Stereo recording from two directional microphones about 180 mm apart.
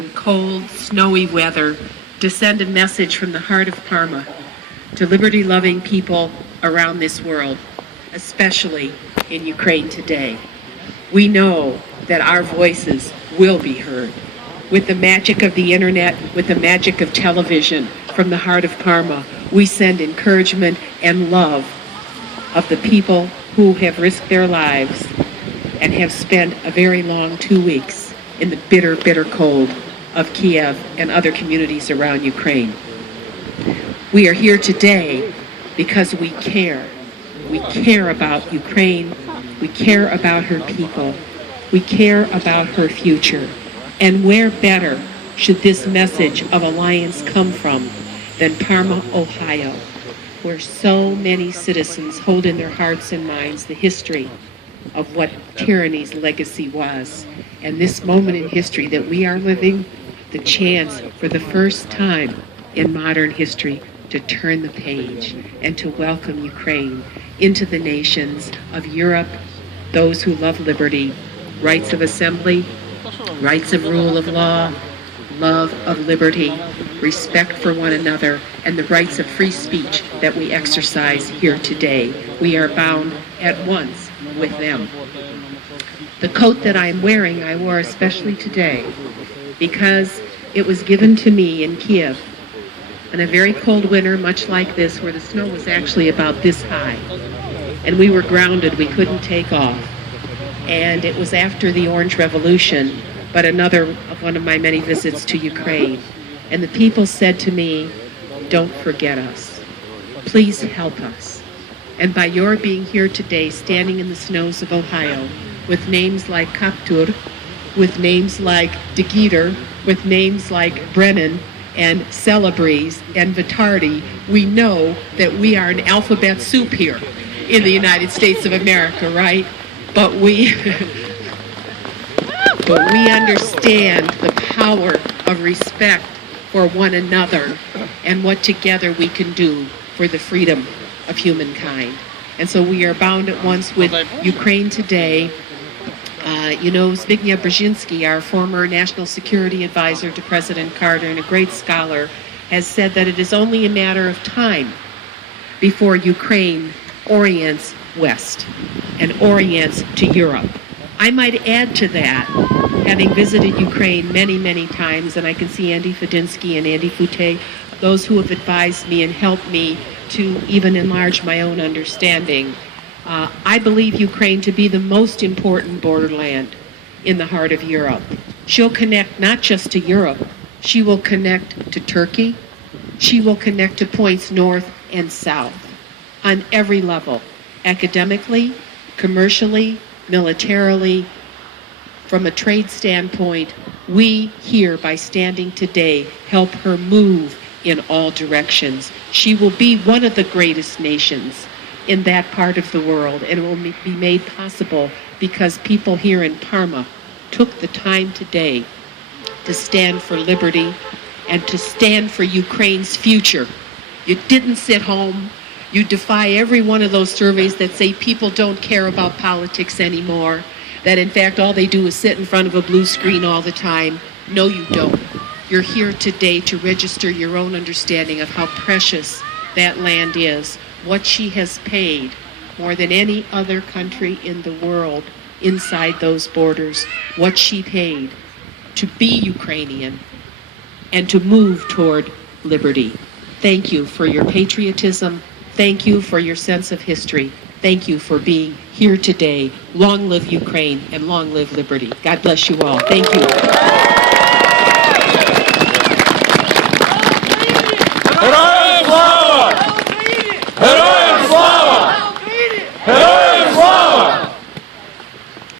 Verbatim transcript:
cold, snowy weather to send a message from the heart of Parma to liberty-loving people around this world, especially in Ukraine today. We know that our voices will be heard. With the magic of the internet, with the magic of television, from the heart of Parma, we send encouragement and love of the people who have risked their lives and have spent a very long two weeks in the bitter, bitter cold of Kiev and other communities around Ukraine. We are here today because we care. We care about Ukraine. We care about her people. We care about her future. And where better should this message of alliance come from than Parma, Ohio, where so many citizens hold in their hearts and minds the history of what tyranny's legacy was. And this moment in history that we are living, the chance for the first time in modern history to turn the page and to welcome Ukraine into the nations of Europe, those who love liberty, rights of assembly, rights of rule of law, love of liberty, respect for one another, and the rights of free speech that we exercise here today. We are bound at once with them. The coat that I'm wearing, I wore especially today because it was given to me in Kiev on a very cold winter, much like this, where the snow was actually about this high. And we were grounded, we couldn't take off. And it was after the Orange Revolution, but another of one of my many visits to Ukraine. And the people said to me, don't forget us. Please help us. And by your being here today, standing in the snows of Ohio, with names like Kaptur, with names like De Geeter, with names like Brennan, and Celebrezze and Vitardi, we know that we are an alphabet soup here in the United States of America, right? But we, but we understand the power of respect for one another and what together we can do for the freedom of humankind. And so we are bound at once with Ukraine today. Uh, you know, Zbigniew Brzezinski, our former national security advisor to President Carter and a great scholar, has said that it is only a matter of time before Ukraine orients west and orients to Europe. I might add to that, having visited Ukraine many, many times, and I can see Andy Fedinsky and Andy Fute, those who have advised me and helped me to even enlarge my own understanding. Uh, I believe Ukraine to be the most important borderland in the heart of Europe. She'll connect not just to Europe, she will connect to Turkey, she will connect to points north and south on every level, academically, commercially, militarily, from a trade standpoint. We here, by standing today, help her move in all directions. She will be one of the greatest nations in that part of the world, and it will be made possible because people here in Parma took the time today to stand for liberty and to stand for Ukraine's future. You didn't sit home. You defy every one of those surveys that say people don't care about politics anymore, that in fact all they do is sit in front of a blue screen all the time. No, you don't. You're here today to register your own understanding of how precious that land is, what she has paid more than any other country in the world inside those borders, what she paid to be Ukrainian and to move toward liberty. Thank you for your patriotism. Thank you for your sense of history. Thank you for being here today. Long live Ukraine and long live liberty. God bless you all. Thank you.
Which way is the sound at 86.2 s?
45° right (ahead or behind).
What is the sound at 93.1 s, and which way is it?
Speech, 45° right (ahead or behind).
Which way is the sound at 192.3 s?
45° right (ahead or behind).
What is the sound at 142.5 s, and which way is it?
Speech, 45° right (ahead or behind).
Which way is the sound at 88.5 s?
40° right (ahead or behind).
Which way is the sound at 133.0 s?
45° right (ahead or behind).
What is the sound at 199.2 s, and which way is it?
Speech, 45° right (ahead or behind).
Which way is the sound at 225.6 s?
45° right (ahead or behind).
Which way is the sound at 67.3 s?
40° right (ahead or behind).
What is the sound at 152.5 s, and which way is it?
Speech, 50° right (ahead or behind).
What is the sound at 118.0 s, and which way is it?
Speech, 45° right (ahead or behind).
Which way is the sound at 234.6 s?
90° right.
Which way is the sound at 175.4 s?
90° right.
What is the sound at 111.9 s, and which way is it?
Speech, 45° right (ahead or behind).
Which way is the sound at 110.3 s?
40° right (ahead or behind).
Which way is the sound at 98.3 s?
50° right (ahead or behind).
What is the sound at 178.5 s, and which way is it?
A woman's voice, 45° right (ahead or behind).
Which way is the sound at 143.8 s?
35° right (ahead or behind).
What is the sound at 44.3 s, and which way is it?
Speech, 45° right (ahead or behind).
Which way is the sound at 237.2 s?
45° right (ahead or behind).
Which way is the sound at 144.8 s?
45° right (ahead or behind).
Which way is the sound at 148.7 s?
40° right (ahead or behind).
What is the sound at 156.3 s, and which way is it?
Speech, 50° right (ahead or behind).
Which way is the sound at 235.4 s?
45° right (ahead or behind).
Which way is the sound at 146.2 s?
45° right (ahead or behind).